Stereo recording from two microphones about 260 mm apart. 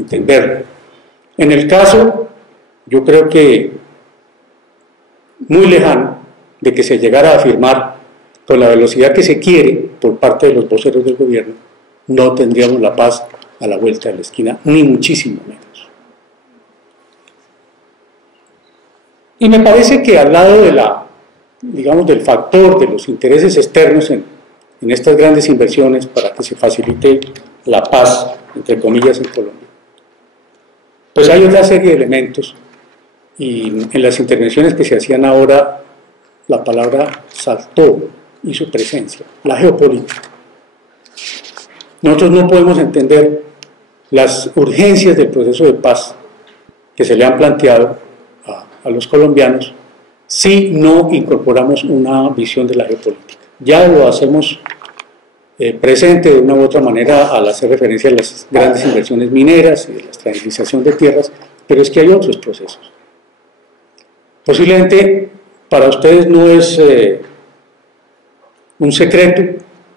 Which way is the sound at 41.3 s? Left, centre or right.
Centre.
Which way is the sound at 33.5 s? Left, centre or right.
Right.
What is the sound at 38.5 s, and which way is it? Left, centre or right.
A man's voice, centre.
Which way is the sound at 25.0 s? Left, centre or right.
Right.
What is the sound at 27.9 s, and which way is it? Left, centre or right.
Speech, right.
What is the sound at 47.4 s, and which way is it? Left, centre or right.
A man's voice, right.